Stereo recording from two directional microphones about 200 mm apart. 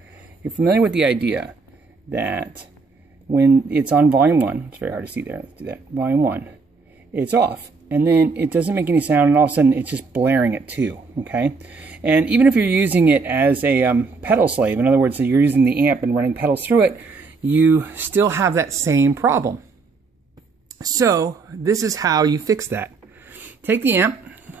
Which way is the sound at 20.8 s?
15° right (ahead or behind).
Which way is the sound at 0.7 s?
5° right (ahead or behind).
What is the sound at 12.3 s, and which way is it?
Speech, 5° right (ahead or behind).